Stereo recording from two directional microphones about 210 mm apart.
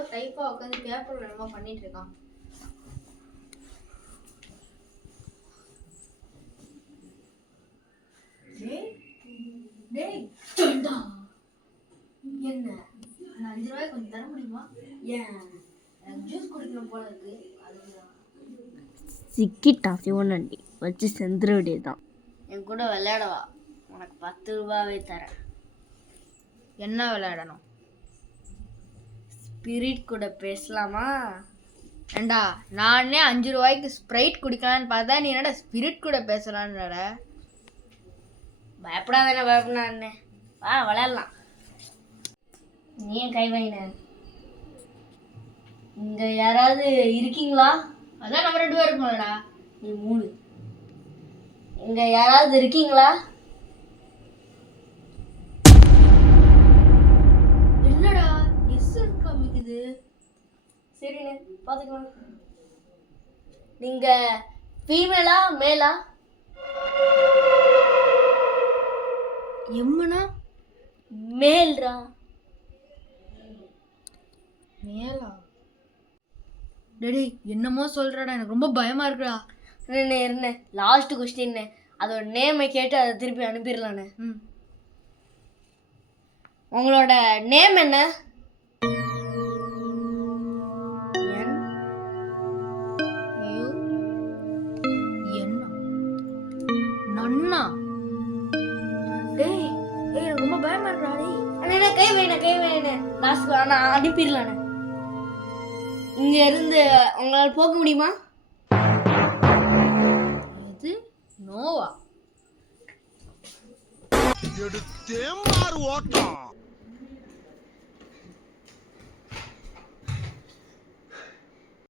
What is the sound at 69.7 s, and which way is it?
A woman's voice, 30° right (ahead or behind).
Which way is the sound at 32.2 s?
15° right (ahead or behind).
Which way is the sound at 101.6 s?
20° left (ahead or behind).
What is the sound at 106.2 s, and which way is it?
A woman's voice, 30° right (ahead or behind).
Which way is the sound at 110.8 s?
35° right (ahead or behind).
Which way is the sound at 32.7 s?
5° right (ahead or behind).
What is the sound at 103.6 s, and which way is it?
A woman's voice, centre (ahead or behind).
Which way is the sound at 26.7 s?
10° right (ahead or behind).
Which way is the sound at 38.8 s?
Centre (ahead or behind).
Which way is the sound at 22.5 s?
10° right (ahead or behind).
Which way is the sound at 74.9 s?
25° right (ahead or behind).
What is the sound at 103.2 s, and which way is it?
Music, 15° left (ahead or behind).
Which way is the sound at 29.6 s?
5° right (ahead or behind).